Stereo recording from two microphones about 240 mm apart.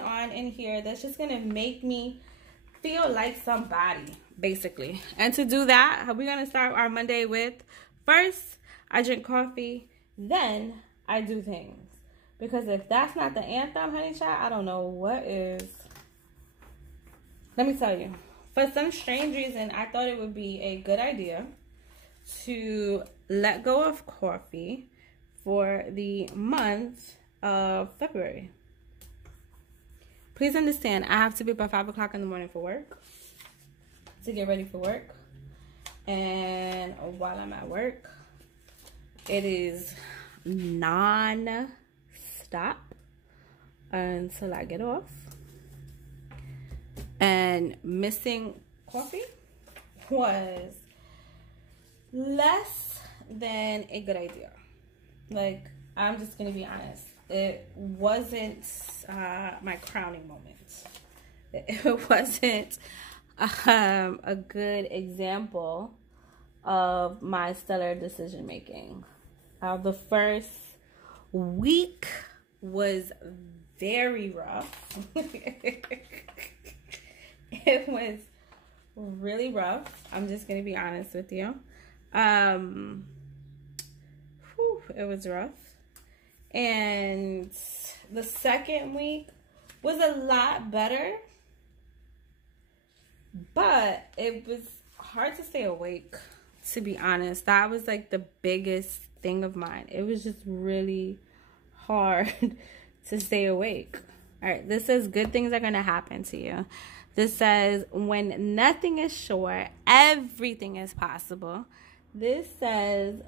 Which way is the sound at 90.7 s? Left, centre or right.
Right.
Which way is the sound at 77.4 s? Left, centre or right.
Right.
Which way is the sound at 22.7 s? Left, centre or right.
Right.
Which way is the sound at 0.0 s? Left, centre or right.
Right.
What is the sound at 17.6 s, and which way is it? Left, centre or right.
A woman's voice, right.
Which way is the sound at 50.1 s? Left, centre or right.
Right.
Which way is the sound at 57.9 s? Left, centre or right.
Right.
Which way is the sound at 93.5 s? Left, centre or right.
Right.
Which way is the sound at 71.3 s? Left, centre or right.
Right.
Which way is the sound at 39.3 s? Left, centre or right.
Right.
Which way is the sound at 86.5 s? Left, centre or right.
Right.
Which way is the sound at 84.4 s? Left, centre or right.
Right.